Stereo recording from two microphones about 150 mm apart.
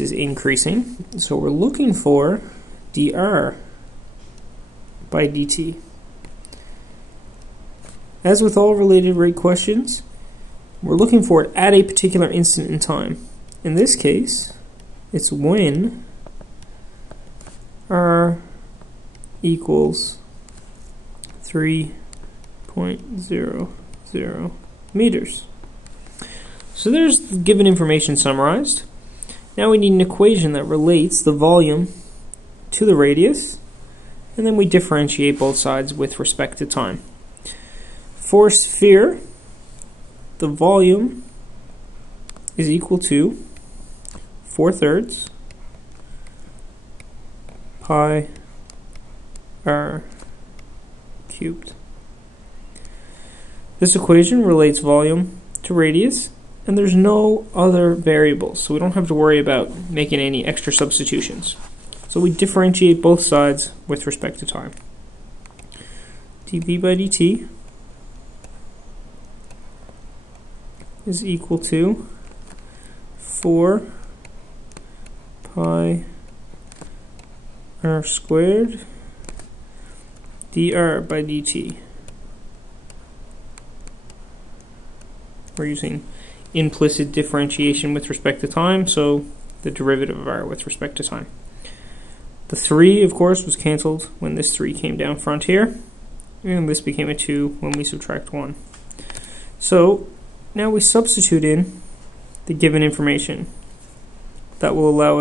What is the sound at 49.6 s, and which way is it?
Speech, 15° right (ahead or behind).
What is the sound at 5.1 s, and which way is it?
Speech, 20° right (ahead or behind).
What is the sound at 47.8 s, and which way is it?
Speech, 15° right (ahead or behind).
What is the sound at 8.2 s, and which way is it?
Speech, 20° right (ahead or behind).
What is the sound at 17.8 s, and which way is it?
Speech, 20° right (ahead or behind).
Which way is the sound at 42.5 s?
15° right (ahead or behind).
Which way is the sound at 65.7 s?
15° right (ahead or behind).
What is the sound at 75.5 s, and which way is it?
Speech, 15° right (ahead or behind).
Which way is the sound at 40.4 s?
15° right (ahead or behind).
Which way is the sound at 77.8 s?
15° right (ahead or behind).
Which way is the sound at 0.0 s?
15° right (ahead or behind).